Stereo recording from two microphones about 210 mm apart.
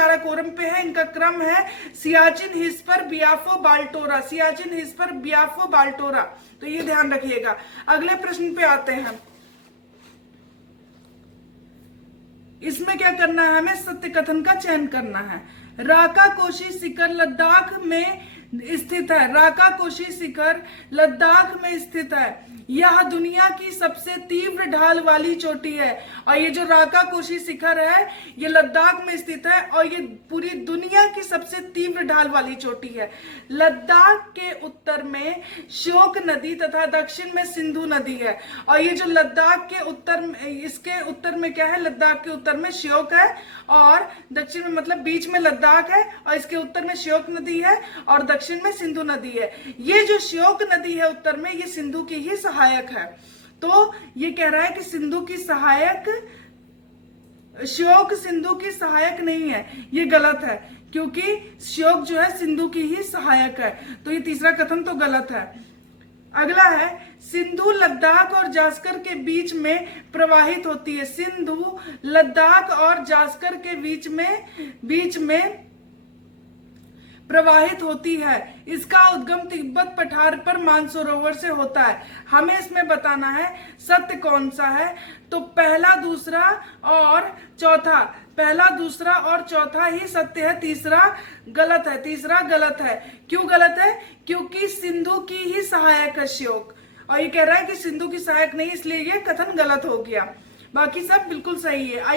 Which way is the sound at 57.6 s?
60° right (ahead or behind).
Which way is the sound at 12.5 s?
55° right (ahead or behind).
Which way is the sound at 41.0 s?
60° right (ahead or behind).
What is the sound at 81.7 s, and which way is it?
A woman's voice, 60° right (ahead or behind).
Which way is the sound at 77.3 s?
60° right (ahead or behind).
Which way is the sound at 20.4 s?
60° right (ahead or behind).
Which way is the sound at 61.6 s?
55° right (ahead or behind).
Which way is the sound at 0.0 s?
60° right (ahead or behind).